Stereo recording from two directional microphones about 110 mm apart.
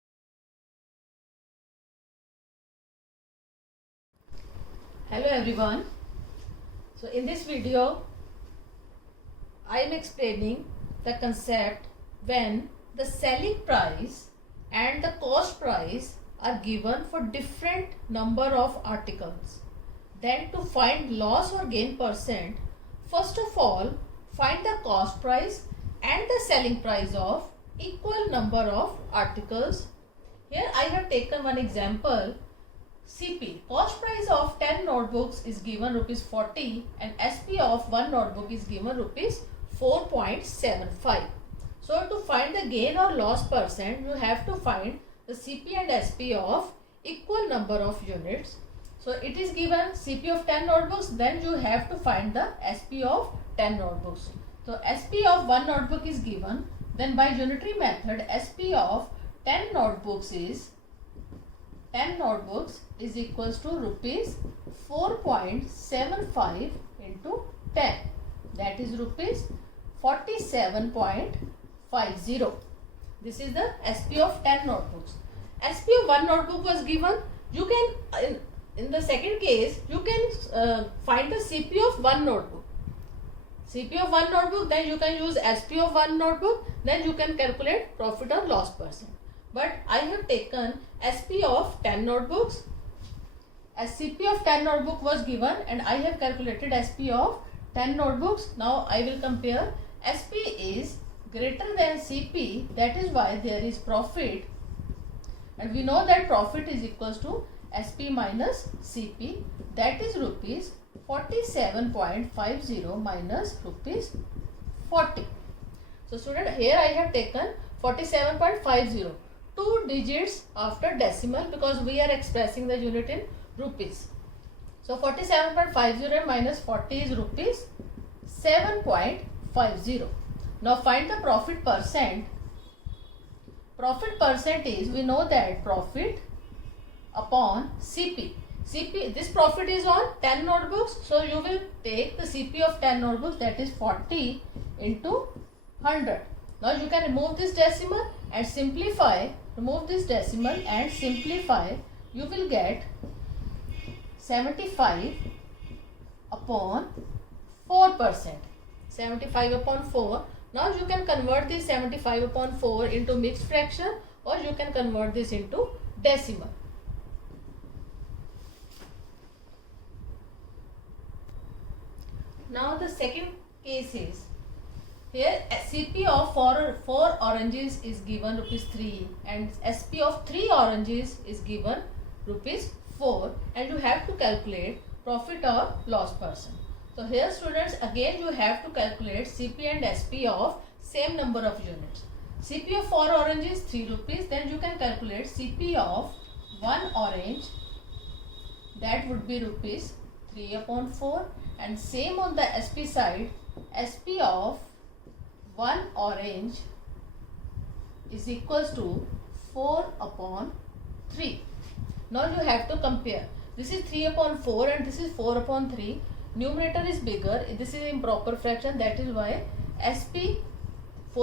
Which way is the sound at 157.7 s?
25° right (ahead or behind).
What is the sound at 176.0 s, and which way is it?
Speech, 65° right (ahead or behind).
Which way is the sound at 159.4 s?
90° right.